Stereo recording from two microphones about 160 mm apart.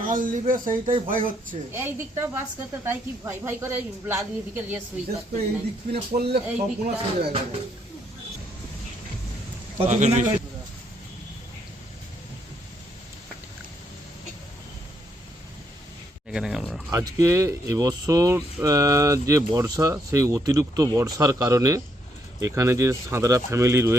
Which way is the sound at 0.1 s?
60° right (ahead or behind).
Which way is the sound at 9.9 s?
45° right (ahead or behind).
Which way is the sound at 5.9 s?
80° right.